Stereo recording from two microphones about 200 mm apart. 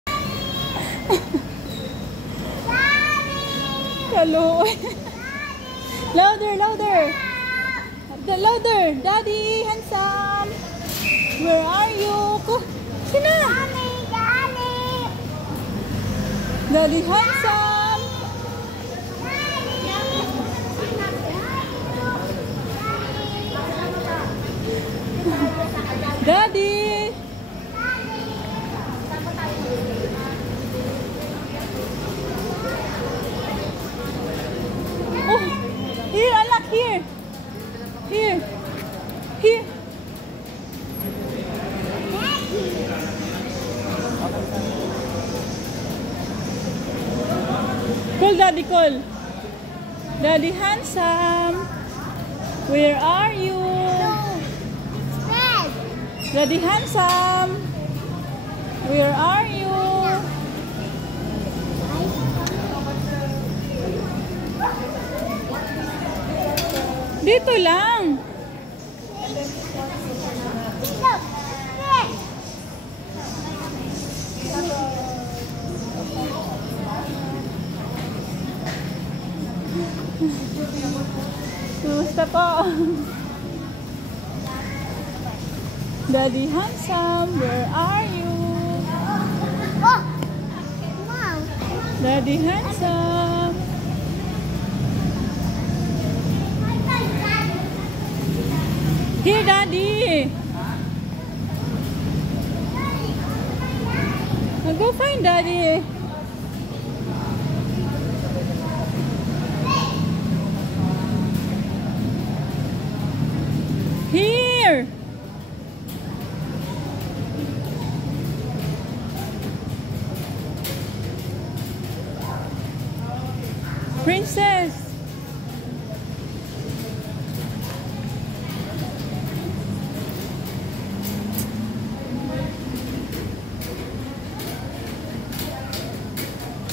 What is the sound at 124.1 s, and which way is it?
Music, 35° right (ahead or behind).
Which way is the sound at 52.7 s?
30° right (ahead or behind).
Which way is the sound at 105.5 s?
20° right (ahead or behind).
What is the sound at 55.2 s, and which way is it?
Children playing, 15° right (ahead or behind).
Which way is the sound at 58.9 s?
20° right (ahead or behind).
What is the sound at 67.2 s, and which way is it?
A woman's voice, 40° right (ahead or behind).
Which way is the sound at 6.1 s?
20° right (ahead or behind).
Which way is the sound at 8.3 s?
20° right (ahead or behind).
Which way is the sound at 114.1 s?
35° right (ahead or behind).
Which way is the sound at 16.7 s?
15° right (ahead or behind).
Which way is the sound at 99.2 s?
35° right (ahead or behind).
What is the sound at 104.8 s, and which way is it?
Speech, 35° right (ahead or behind).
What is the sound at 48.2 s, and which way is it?
Speech, 35° right (ahead or behind).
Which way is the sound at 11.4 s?
20° right (ahead or behind).